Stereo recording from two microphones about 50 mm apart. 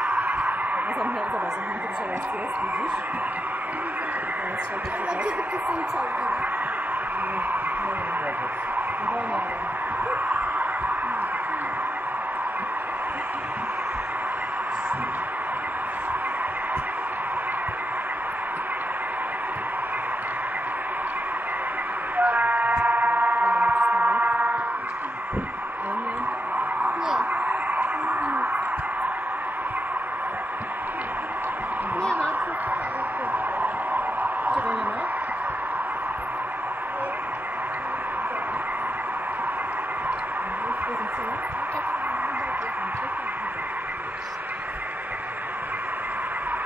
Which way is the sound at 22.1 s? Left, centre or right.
Right.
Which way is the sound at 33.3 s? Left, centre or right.
Right.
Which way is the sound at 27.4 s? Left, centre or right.
Right.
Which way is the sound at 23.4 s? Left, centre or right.
Right.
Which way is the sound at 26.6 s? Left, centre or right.
Right.